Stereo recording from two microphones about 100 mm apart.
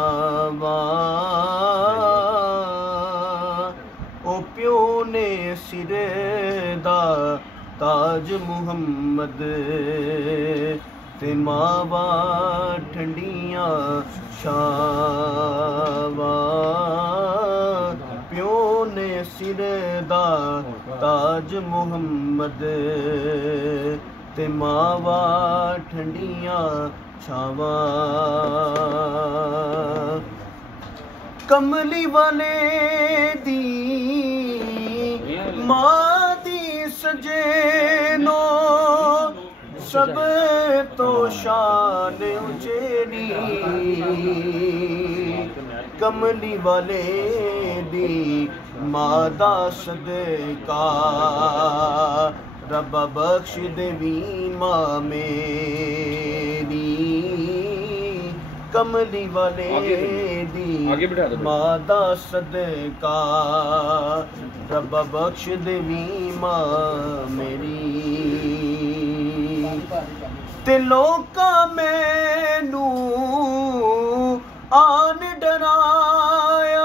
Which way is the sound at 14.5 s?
5° left (ahead or behind).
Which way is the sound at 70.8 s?
5° left (ahead or behind).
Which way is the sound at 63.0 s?
10° left (ahead or behind).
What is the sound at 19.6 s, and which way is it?
Music, 5° left (ahead or behind).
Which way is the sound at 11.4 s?
5° left (ahead or behind).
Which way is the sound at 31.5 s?
5° left (ahead or behind).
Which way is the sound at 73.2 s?
5° left (ahead or behind).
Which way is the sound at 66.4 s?
10° left (ahead or behind).